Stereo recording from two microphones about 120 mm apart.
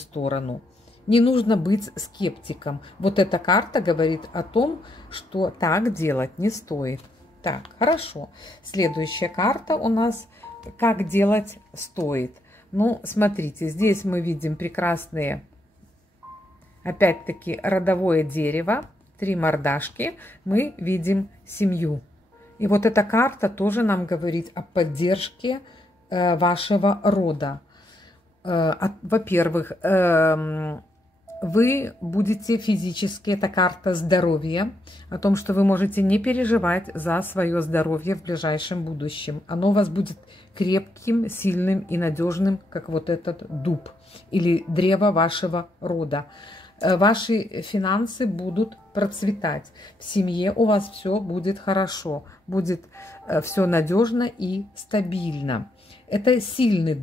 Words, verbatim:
сторону. Не нужно быть скептиком. Вот эта карта говорит о том, что так делать не стоит. Так, хорошо. Следующая карта у нас «Как делать стоит». Ну, смотрите, здесь мы видим прекрасные, опять-таки, родовое дерево, три мордашки. Мы видим семью. И вот эта карта тоже нам говорит о поддержке э, вашего рода. Э, Во-первых, э, вы будете физически, это карта здоровья, о том, что вы можете не переживать за свое здоровье в ближайшем будущем. Оно у вас будет крепким, сильным и надежным, как вот этот дуб или древо вашего рода. Ваши финансы будут процветать. В семье у вас все будет хорошо, будет все надежно и стабильно. Это сильный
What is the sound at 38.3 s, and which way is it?
Speech, 40° left (ahead or behind).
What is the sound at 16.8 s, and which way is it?
Speech, 15° left (ahead or behind).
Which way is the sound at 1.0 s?
50° left (ahead or behind).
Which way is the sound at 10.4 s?
20° left (ahead or behind).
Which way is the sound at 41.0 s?
20° left (ahead or behind).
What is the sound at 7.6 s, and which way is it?
Speech, 50° left (ahead or behind).